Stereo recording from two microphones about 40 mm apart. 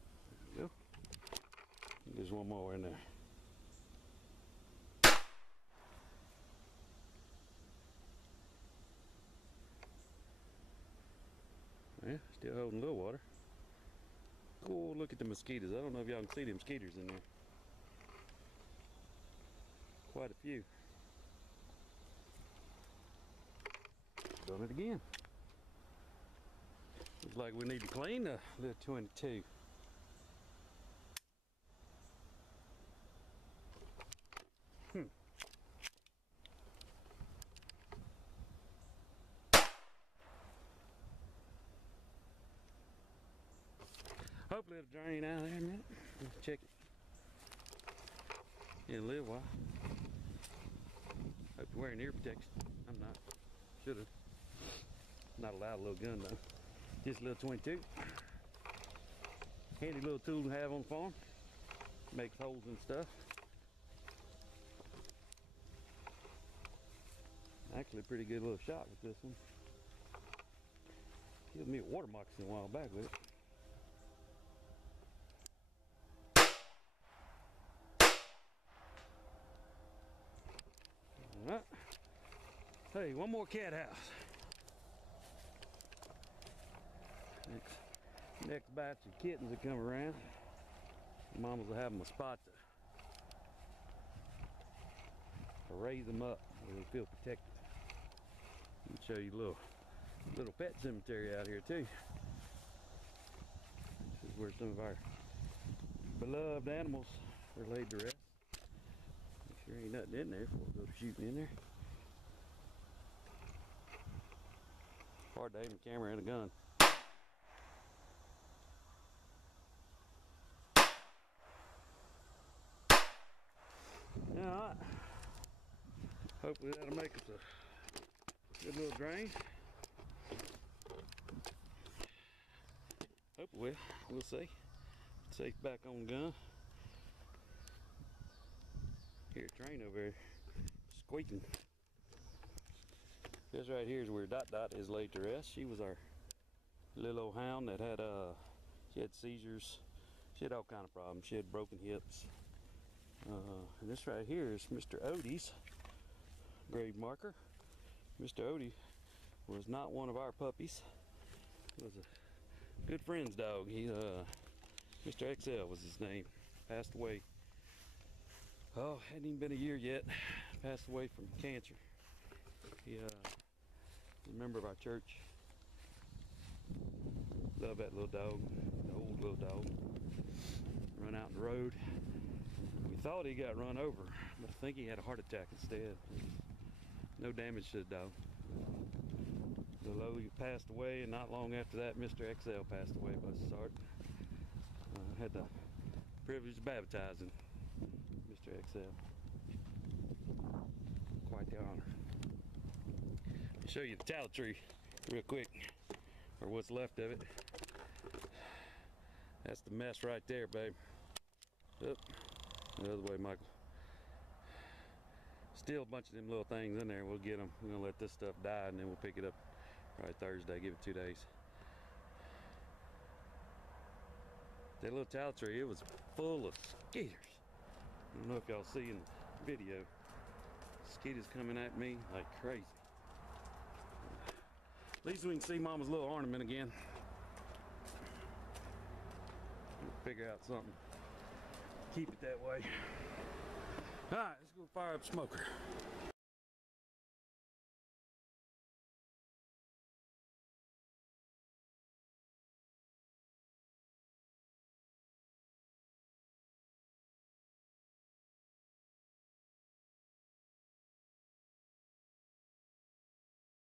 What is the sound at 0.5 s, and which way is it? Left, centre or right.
Vehicle, centre.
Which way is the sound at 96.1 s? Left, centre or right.
Left.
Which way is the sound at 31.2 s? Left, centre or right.
Centre.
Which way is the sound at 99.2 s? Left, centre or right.
Left.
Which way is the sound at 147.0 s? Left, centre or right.
Centre.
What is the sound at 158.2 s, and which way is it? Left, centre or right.
Speech, centre.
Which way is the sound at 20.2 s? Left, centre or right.
Left.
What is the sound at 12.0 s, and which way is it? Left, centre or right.
Speech, left.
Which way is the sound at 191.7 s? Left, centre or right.
Centre.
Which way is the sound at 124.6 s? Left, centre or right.
Left.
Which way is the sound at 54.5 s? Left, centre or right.
Left.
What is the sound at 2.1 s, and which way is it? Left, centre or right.
Speech, centre.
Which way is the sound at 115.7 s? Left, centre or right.
Centre.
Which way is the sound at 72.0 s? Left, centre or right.
Left.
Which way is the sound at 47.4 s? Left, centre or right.
Centre.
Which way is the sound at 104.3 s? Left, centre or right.
Left.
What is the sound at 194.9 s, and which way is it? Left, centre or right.
Speech, centre.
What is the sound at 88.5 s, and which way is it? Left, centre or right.
Speech, left.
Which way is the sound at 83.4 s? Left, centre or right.
Centre.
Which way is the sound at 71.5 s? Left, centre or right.
Left.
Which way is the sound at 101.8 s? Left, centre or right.
Centre.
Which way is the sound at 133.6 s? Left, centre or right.
Centre.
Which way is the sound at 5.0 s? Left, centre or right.
Centre.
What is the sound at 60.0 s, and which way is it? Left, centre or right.
Speech, left.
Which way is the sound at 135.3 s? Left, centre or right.
Centre.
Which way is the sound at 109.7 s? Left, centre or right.
Left.